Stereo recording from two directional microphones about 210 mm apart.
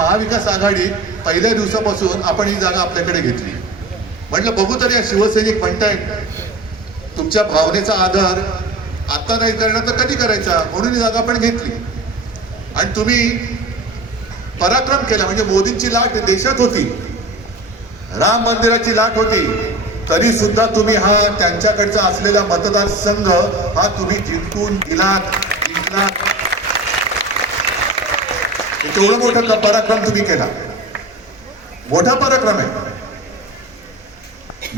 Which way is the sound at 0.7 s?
40° left (ahead or behind).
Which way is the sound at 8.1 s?
45° left (ahead or behind).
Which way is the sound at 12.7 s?
40° left (ahead or behind).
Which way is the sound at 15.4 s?
35° left (ahead or behind).